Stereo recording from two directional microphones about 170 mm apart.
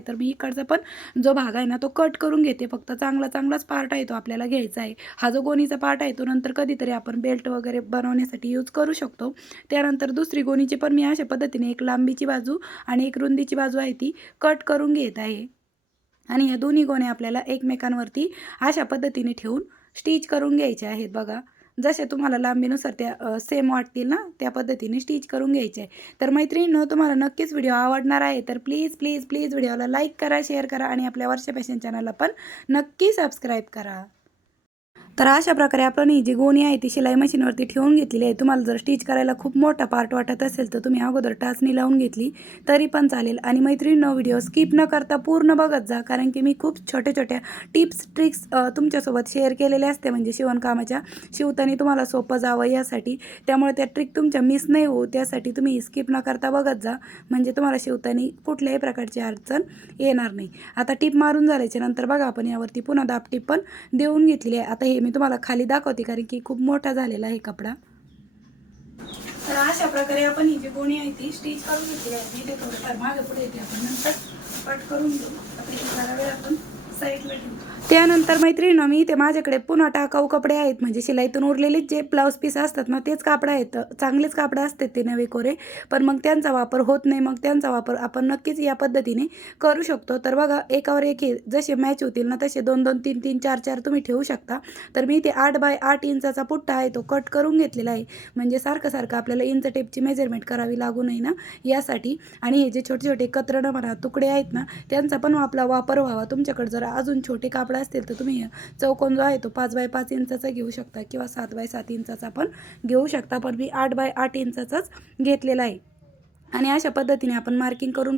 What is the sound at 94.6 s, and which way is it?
A woman's voice, 20° right (ahead or behind).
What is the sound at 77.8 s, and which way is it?
A woman's voice, 15° right (ahead or behind).